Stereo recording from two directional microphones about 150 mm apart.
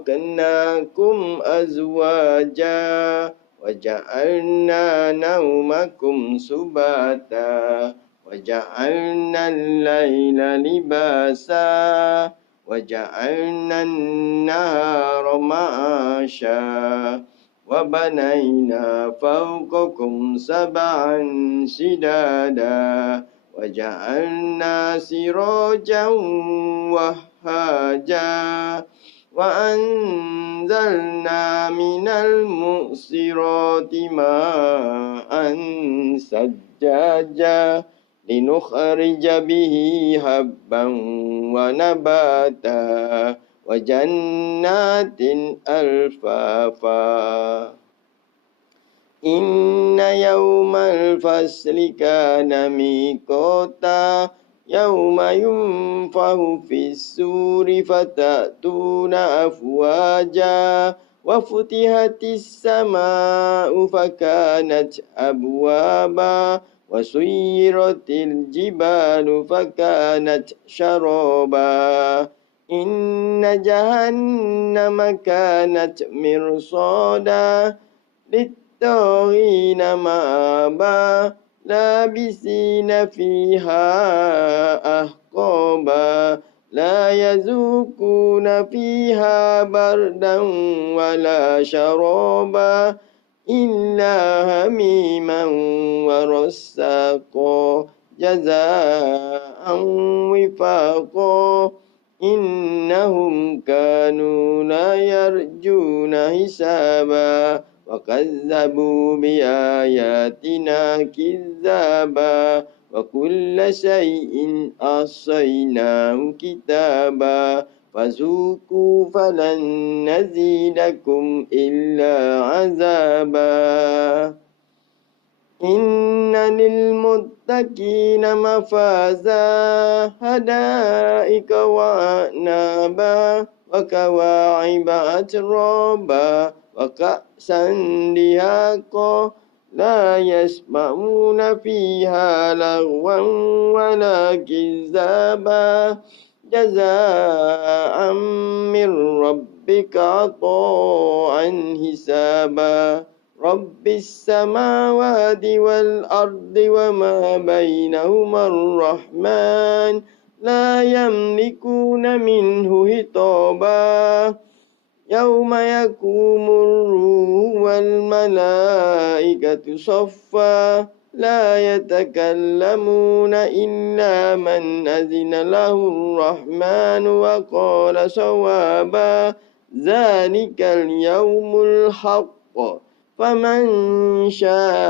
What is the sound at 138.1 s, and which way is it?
Mantra, 35° left (ahead or behind).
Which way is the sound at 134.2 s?
30° right (ahead or behind).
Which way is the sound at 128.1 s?
30° left (ahead or behind).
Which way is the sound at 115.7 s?
30° left (ahead or behind).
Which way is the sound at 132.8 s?
30° left (ahead or behind).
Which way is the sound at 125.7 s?
30° left (ahead or behind).